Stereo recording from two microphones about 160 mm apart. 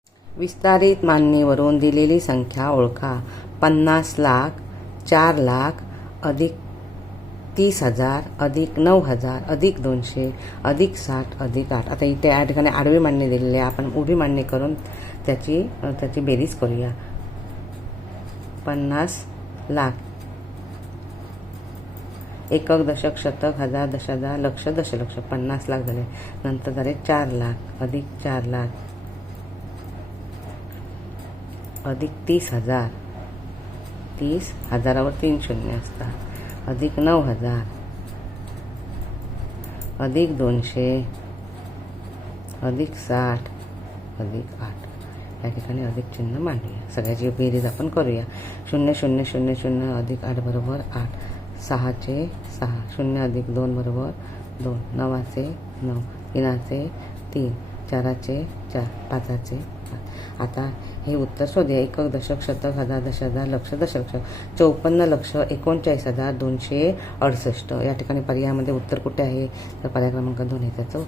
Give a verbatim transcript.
विस्तारित मांडणीवरून दिलेली संख्या ओळखा. पन्नास लाख, चार लाख, अधिक तीस हजार, अधिक नऊ हजार, अधिक दोनशे, अधिक साठ, अधिक आठ. आता इथे या ठिकाणी आडवी मांडणी दिलेली आहे. आपण उभी मांडणी करून त्याची त्याची बेरीज करूया. पन्नास लाख, एकक, दशक, शतक, हजार, दशहजार, लक्ष, दशलक्ष, पन्नास लाख झाले. नंतर झाले चार लाख, अधिक चार लाख, अधिक तीस हजार, तीस हजारावर तीन शून्य असतात, अधिक नऊ हजार, अधिक दोनशे, अधिक साठ, अधिक आठ. या ठिकाणी अधिक चिन्ह मांडूया. सगळ्याची बेरीज आपण करूया. शून्य शून्य शून्य शून्य अधिक आठ बरोबर आठ. सहाचे सहा, शून्य अधिक दोन बरोबर दोन. नवाचे नऊ, तीनाचे तीन, चाराचे चार, पाचाचे पाच. आता हे उत्तर शोधूया. एकक, दशक, शतक, हजार, दशहजार, लक्ष, दशलक्ष. चौपन्न लक्ष एकोणचाळीस हजार दोनशे अडुसष्ट. या ठिकाणी पर्यायामध्ये उत्तर कुठे आहे तर पर्याय क्रमांक दोन आहे त्याचं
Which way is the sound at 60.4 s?
30° left (ahead or behind).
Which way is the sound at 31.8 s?
10° left (ahead or behind).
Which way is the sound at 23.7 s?
15° left (ahead or behind).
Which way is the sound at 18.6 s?
10° left (ahead or behind).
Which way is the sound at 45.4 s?
15° left (ahead or behind).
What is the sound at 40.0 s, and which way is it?
A woman's voice, 15° left (ahead or behind).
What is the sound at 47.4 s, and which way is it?
Speech, 20° left (ahead or behind).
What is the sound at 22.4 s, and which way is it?
Speech, 15° left (ahead or behind).